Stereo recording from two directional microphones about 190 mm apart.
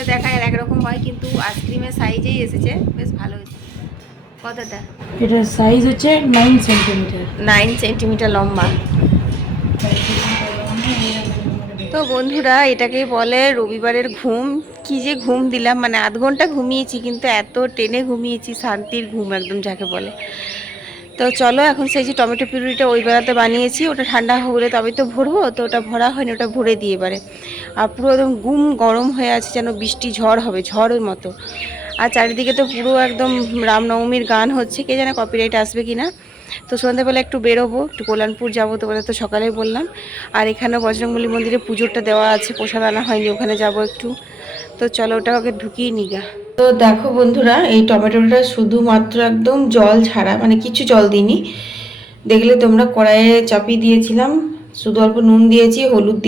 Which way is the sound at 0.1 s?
Centre (ahead or behind).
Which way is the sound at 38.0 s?
5° left (ahead or behind).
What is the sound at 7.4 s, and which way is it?
Speech, 5° left (ahead or behind).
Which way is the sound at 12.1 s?
5° left (ahead or behind).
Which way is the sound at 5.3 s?
20° left (ahead or behind).